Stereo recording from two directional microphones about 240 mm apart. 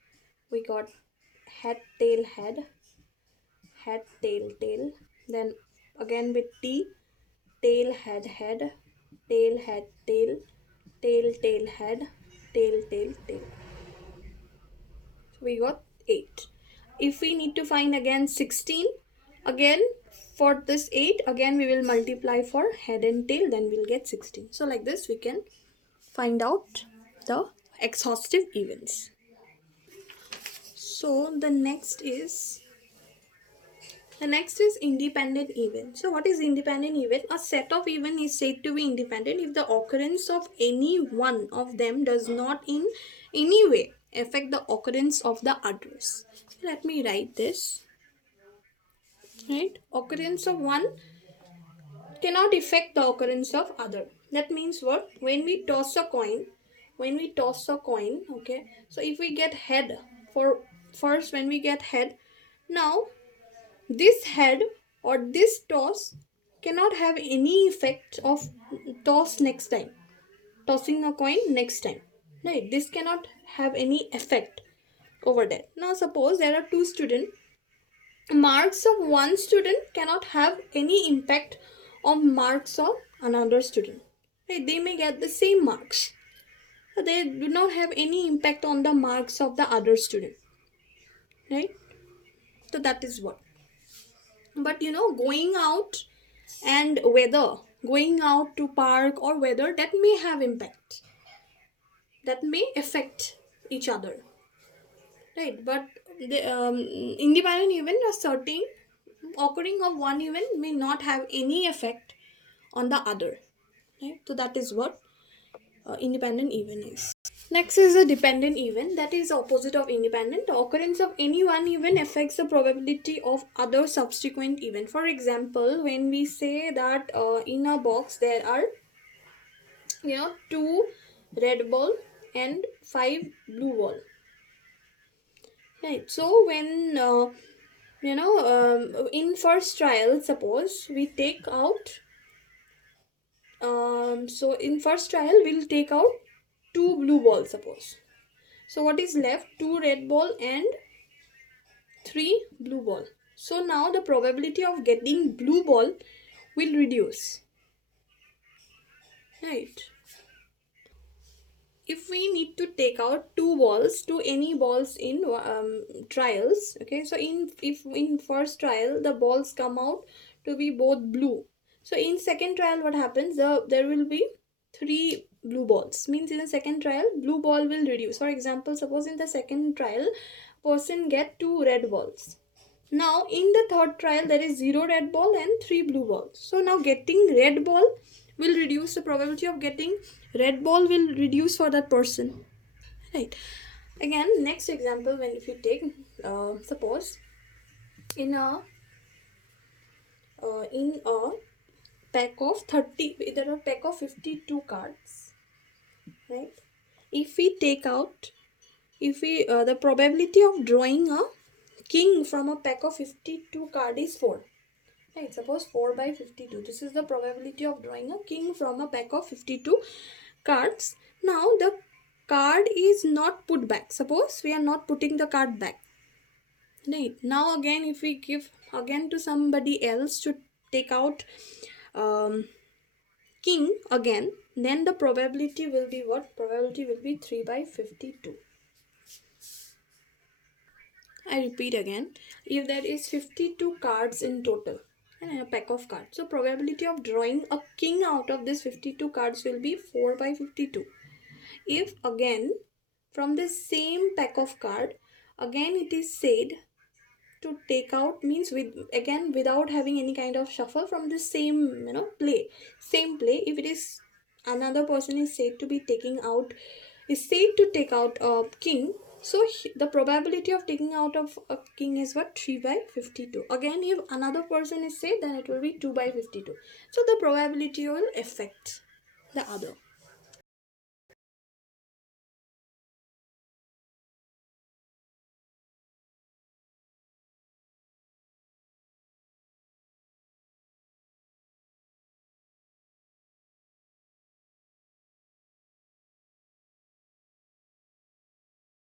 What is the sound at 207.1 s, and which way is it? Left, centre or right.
Speech, left.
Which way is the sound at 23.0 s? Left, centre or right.
Left.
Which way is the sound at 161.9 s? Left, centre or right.
Left.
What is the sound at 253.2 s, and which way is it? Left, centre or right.
A woman's voice, left.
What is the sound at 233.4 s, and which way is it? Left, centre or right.
Speech, left.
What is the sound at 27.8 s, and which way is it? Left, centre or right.
A woman's voice, left.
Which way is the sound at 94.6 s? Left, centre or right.
Left.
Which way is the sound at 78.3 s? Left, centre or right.
Left.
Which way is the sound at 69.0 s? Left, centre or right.
Left.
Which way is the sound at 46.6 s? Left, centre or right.
Left.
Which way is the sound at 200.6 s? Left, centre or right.
Left.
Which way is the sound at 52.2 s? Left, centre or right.
Left.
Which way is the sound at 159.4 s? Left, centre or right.
Left.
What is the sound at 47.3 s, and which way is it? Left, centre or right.
Speech, left.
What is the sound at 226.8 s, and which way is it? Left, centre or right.
Speech, left.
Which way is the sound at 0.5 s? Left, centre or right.
Left.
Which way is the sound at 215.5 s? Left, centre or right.
Left.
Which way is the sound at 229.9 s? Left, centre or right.
Left.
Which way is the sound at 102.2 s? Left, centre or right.
Left.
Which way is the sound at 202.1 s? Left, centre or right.
Left.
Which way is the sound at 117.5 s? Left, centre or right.
Left.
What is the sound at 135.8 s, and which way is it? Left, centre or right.
A woman's voice, left.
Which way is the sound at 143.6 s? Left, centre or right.
Left.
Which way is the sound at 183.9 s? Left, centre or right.
Left.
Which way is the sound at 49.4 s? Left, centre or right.
Left.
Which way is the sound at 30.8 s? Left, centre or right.
Left.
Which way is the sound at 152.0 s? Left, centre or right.
Left.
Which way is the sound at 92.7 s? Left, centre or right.
Left.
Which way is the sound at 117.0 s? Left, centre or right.
Left.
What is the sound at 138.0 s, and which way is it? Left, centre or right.
A woman's voice, left.